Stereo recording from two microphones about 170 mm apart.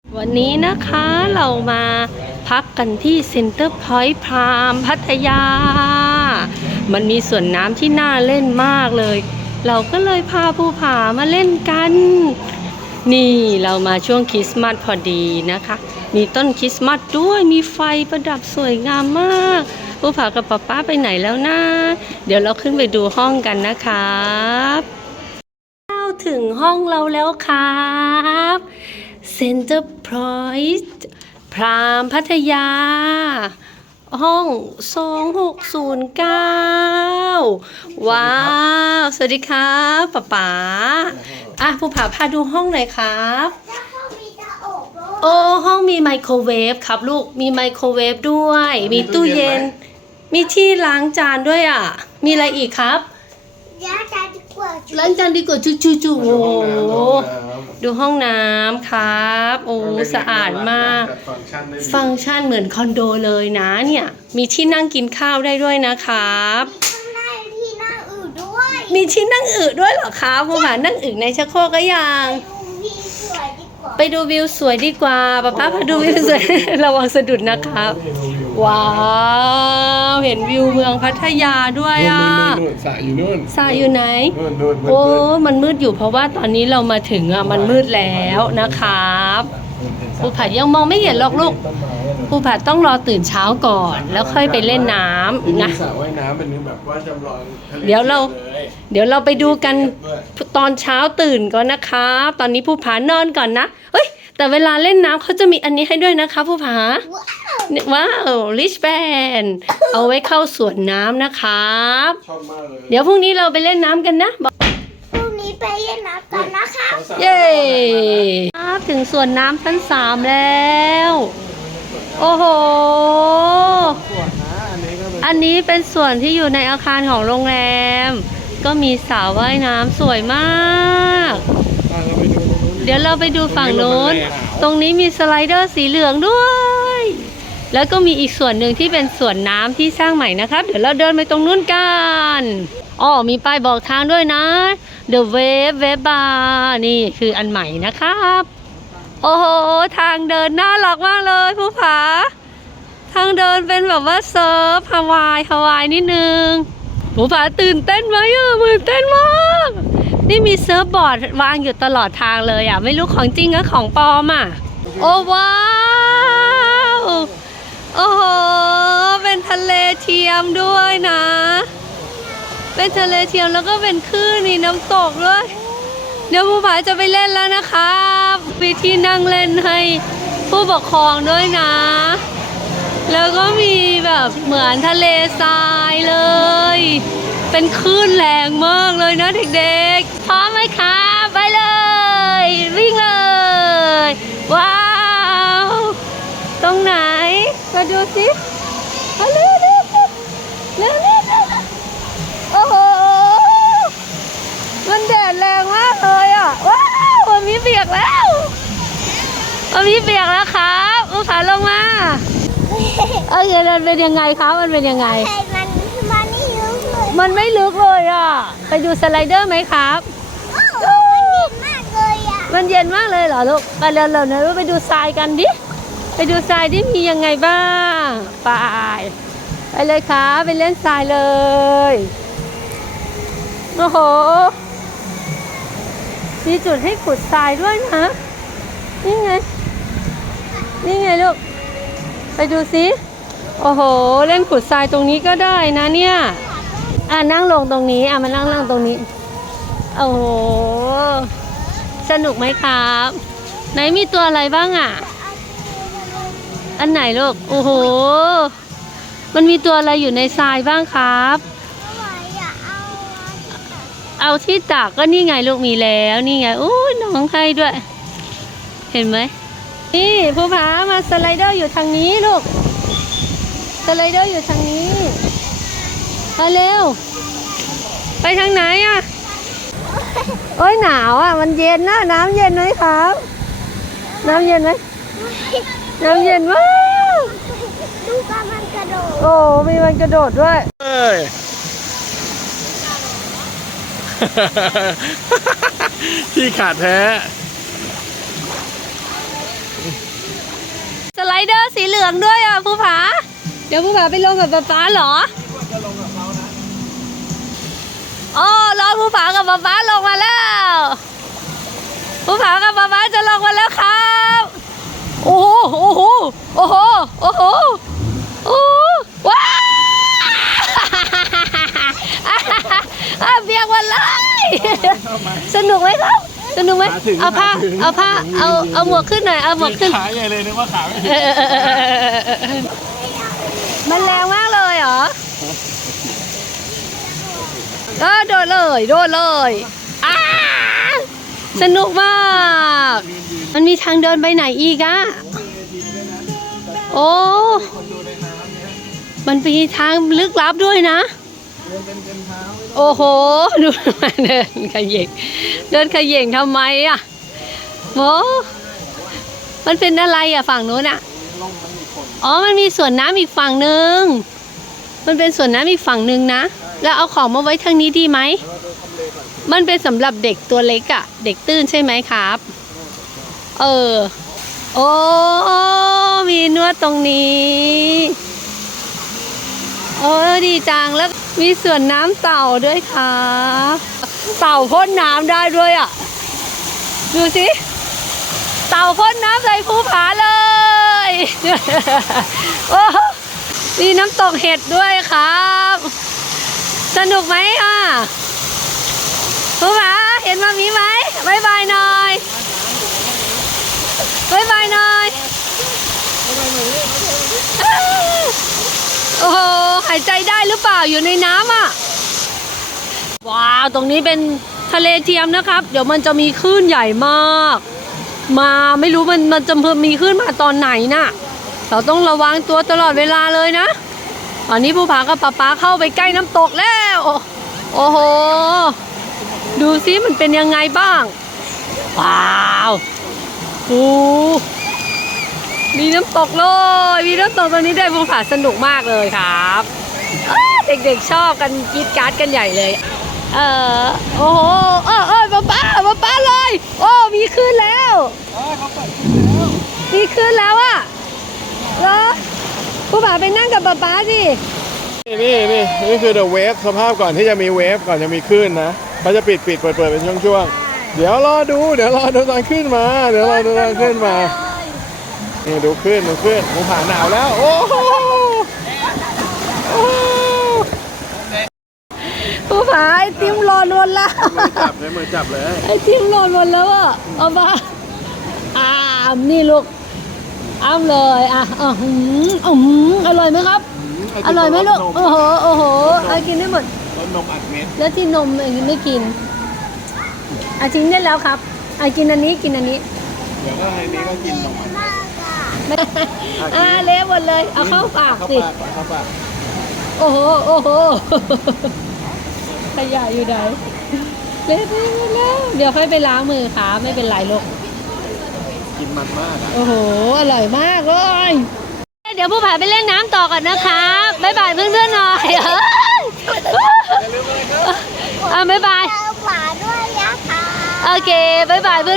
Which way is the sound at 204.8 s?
20° left (ahead or behind).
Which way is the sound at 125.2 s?
15° right (ahead or behind).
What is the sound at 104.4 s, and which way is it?
A woman's voice, centre (ahead or behind).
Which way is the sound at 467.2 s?
10° left (ahead or behind).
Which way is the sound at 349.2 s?
5° left (ahead or behind).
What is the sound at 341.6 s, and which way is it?
Speech, centre (ahead or behind).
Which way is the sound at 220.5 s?
15° left (ahead or behind).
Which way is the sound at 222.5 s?
10° left (ahead or behind).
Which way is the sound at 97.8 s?
Centre (ahead or behind).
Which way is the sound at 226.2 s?
10° left (ahead or behind).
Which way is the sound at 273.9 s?
20° left (ahead or behind).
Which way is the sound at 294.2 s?
5° right (ahead or behind).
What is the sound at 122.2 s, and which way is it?
A woman's voice, 10° right (ahead or behind).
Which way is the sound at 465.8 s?
5° left (ahead or behind).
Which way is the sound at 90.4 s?
5° right (ahead or behind).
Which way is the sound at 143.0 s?
Centre (ahead or behind).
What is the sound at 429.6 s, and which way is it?
Speech, 5° right (ahead or behind).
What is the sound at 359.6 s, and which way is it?
Yodeling, centre (ahead or behind).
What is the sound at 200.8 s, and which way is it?
Waterfall, 30° left (ahead or behind).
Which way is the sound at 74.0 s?
Centre (ahead or behind).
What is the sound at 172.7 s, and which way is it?
A woman's voice, 10° left (ahead or behind).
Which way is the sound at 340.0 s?
Centre (ahead or behind).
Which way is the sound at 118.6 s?
15° right (ahead or behind).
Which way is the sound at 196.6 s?
10° left (ahead or behind).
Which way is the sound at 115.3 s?
40° right (ahead or behind).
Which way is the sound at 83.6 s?
20° left (ahead or behind).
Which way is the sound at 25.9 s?
10° right (ahead or behind).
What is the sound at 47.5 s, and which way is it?
A woman's voice, 5° left (ahead or behind).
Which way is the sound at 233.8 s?
5° left (ahead or behind).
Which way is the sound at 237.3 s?
10° left (ahead or behind).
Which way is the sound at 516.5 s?
5° left (ahead or behind).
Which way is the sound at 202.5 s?
20° left (ahead or behind).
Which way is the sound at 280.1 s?
10° left (ahead or behind).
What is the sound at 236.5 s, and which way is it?
Speech, 10° left (ahead or behind).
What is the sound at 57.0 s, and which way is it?
A woman's voice, 5° left (ahead or behind).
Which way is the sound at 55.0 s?
25° left (ahead or behind).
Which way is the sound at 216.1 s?
15° left (ahead or behind).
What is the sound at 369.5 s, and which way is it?
Yodeling, centre (ahead or behind).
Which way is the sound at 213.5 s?
25° left (ahead or behind).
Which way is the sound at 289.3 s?
15° left (ahead or behind).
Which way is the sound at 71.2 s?
Centre (ahead or behind).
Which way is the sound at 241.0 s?
Centre (ahead or behind).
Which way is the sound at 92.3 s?
10° right (ahead or behind).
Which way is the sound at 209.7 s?
Centre (ahead or behind).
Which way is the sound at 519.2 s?
10° right (ahead or behind).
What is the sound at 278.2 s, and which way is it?
Speech, centre (ahead or behind).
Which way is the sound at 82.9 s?
65° right (ahead or behind).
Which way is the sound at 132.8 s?
Centre (ahead or behind).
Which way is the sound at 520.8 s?
Centre (ahead or behind).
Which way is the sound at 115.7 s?
35° right (ahead or behind).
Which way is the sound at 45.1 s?
Centre (ahead or behind).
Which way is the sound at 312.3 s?
Centre (ahead or behind).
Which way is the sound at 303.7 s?
30° left (ahead or behind).